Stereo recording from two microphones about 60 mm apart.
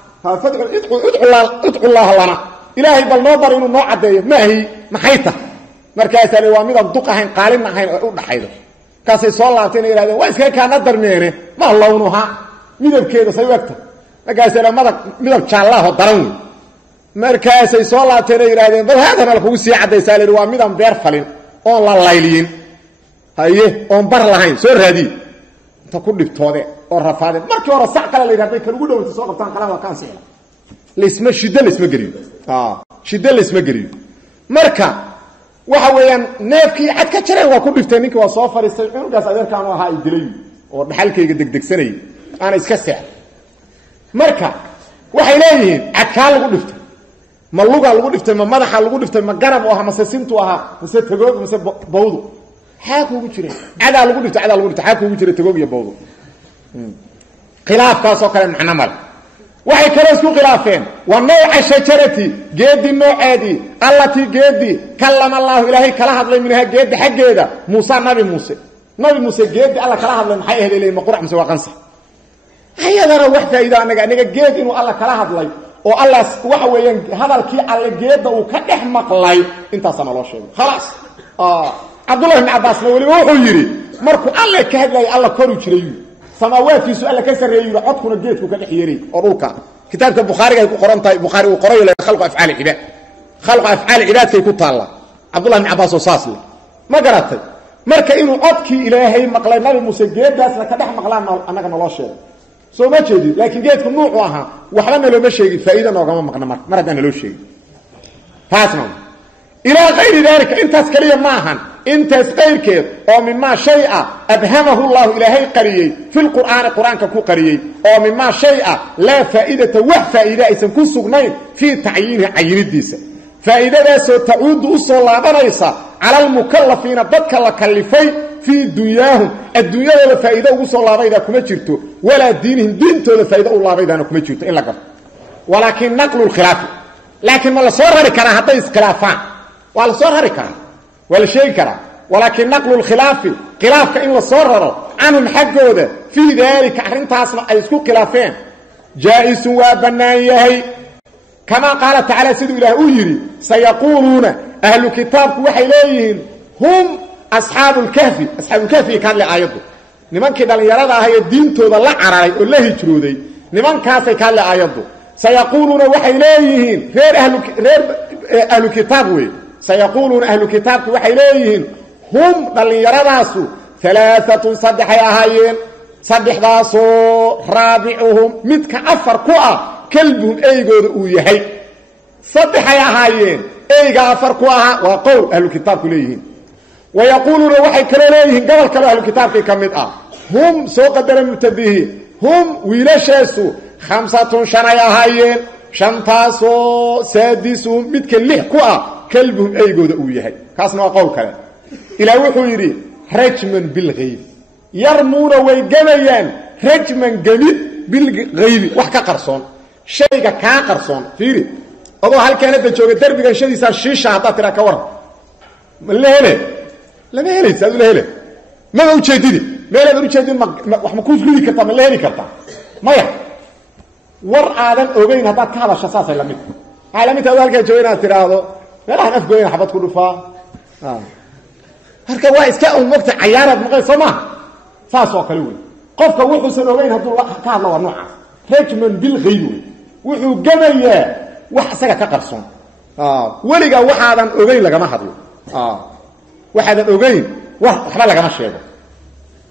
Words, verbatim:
فادعوا ادعوا الله لنا إلهي بل نوبر إنه نوع عديه ما هي محيطة مركز الواميد الدقة هين قالنا هين أحيده كاسي صلى الله عليه وسلم وإسكا كان ندر مينه ما لونها ميدب كيدا سيوكتا مركز الواميد ميدب شالله الضرون مركز صلى الله عليه وسلم بل هذا ملكو سيعة يسال الواميد بير فلين أون لليلين هايه أون بر لهين سور هدي تقول لبتوده ورفاده مركي ورا ساعة كلا ليرهدي كانوا قدوا يتصوقف تان كلام وكان سيلا لاسمه شدة لاسمه قريب آه شدة لاسمه قريب مركا وحويان نافكي عد كتشرين وكل لبتانيك وصوفر يستيقون قاس أدير كانوا هاي الدليل ورحلكي دك دك سني أنا اسكسع مركا وحيلانيين عد كان لغو لبتان ملوغا لغو لبتان ممدحا لغو لبتان مقرب وها مساسينتوها مسا تقوق مسا بوضو حاكو وجري عدا لغو لبتان عدا لغو لبتان حاكو وجري تقوق يا بوضو خلاف كاسو كلام معنا مر waxay kala isku khilaafeen wa nooca shajarati geedi nooceedi allati geedi kallama allah ilaahi kala hadlay minha geedi xageeda Musa nabi Musa nabi Musa geedi alla kala hadlay maxay ahayd ma quraan soo qansa ayadana wax faa'iido anaga anaga geedi inuu alla kala hadlay oo allah waxa weeyaan hadalkii alla geeda uu ka dhex maqlay inta sama loo sheegay خلاص ah Abdullah ibn Abbas wali wuxuu yiri markuu alla ka hadlay alla koru jiray سماواتي سؤال كسر يعطكنا جيتكم كدحيري اروكا كتاب البخاري كاي قرنتاي بخاري وقري له خلق افعال العباد خلق افعال العباد كاي كتالا عبد الله بن عباس وصاصل ما قرات marka inuu codki ilaahay maqlay nabi Muuse geedaasna ka dhex maqlaan anaga noo sheegay soo ma jeedi laakiin geedku nuuc aha waxba loo ma sheegin faa'iido noogama maqna mar maradaan loo sheegay faasna ila غير ذلك intaas kaliya ma ahan intaas qeyrkeed oo mimma shay'a abhamahu Allah ilaahay qariyay fil qur'aan quraanka ku qariyay oo mimma shay'a la fa'idata wa fa'ida aysan ku sugnayn fi ta'yin ayridiisa fa'idadaas oo ta'uud u soo laabanaysa ala al mukallafina dadka la kalifay fi dunyahum adduunyada fa'ida ugu soo laabayda kuma jirto wala diinihim diintooda fa'ida u laabaydana kuma jirto in la gab walakin naqlu al khilaf laakin ma la soo rari kara haday iskhilaafaan wala soo rari kara ولا شيء كرا ولكن نقل الخلاف خلاف كإن الصرر عنهم حقوده في ذلك أرنتها أصلا يسكو خلافين جائز وبنايه كما قال تعالى سيد الله أجري سيقولون أهل كتاب وحيليهم هم أصحاب الكهف أصحاب الكهف كان لآياته نمان كده ليرادا هي الدين تودا الله عراي والله يجرودي نمان كاسي كان لآياته سيقولون وحيليهم غير أهل غير أهل كتاب سيقولون أهل الكتاب وحيليهم هم ضل يراداسو ثلاثة صدح ياهايين صدح داسو رابعهم متك أفر كوة كلبهم ايقود اويهي صدح ياهايين ايقا أفر كوة وقول أهل الكتاب كليهم ويقولون وحي كليهم قبل كلو أهل الكتاب كمدآ هم سوق الدر المتبهين هم ويلاشاسو خمسة شنا ياهايين شنتاسو سادسو متك الليح كوة كلبهم ايغود او يحي كاسنا قول كلام الى وحو يري رجمن بالغيب يرمون ويغميان رجمن جميل بالغيب وحكا قرصون شيغا كا قرصون فيري ادو halkan joogay darbiga shadiisa shiisha hada tira ka war ma leele lama helay saad leele ma u jeedidi meelada u jeedin wax ma ku isgudi kartaa ma leeli kartaa maya war aadan ogeyn hada ka hadasha saasay lamid caalamita halkan joogayna tiraado meelahan afgooyna xabad ku dhufaa ah harka waa iska u waqti ciyaarad maqay soma saas oo kale weey qofka wuxuu san ogeyn haduu la ka hadlo waa nooca rajman bil ghayb wuxuu gabayaa wax isaga ka qarsoon ah waliga waxaadan ogeyn lagama hadlo ah waxaadan ogeyn wax waxba lagama sheego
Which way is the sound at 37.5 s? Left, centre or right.
Right.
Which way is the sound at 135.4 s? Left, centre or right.
Right.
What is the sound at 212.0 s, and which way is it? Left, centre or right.
A man's voice, centre.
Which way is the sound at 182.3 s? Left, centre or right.
Right.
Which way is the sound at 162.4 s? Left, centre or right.
Right.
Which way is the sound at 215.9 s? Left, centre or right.
Right.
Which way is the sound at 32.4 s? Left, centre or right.
Centre.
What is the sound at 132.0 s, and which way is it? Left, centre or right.
A man's voice, right.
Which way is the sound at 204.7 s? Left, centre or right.
Right.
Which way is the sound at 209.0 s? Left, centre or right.
Centre.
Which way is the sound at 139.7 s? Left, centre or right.
Centre.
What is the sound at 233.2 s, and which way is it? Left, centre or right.
A man's voice, right.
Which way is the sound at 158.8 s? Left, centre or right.
Centre.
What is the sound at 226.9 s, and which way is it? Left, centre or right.
A man's voice, right.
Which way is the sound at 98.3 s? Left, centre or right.
Right.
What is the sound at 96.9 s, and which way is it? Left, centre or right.
A man's voice, centre.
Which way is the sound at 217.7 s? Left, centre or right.
Centre.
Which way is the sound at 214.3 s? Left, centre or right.
Right.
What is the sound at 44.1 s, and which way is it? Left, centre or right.
A man's voice, right.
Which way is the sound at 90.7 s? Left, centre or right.
Centre.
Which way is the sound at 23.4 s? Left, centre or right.
Centre.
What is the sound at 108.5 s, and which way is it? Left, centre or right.
A man's voice, right.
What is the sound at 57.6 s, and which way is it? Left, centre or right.
A man's voice, right.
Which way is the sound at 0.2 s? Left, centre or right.
Right.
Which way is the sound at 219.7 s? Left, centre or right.
Right.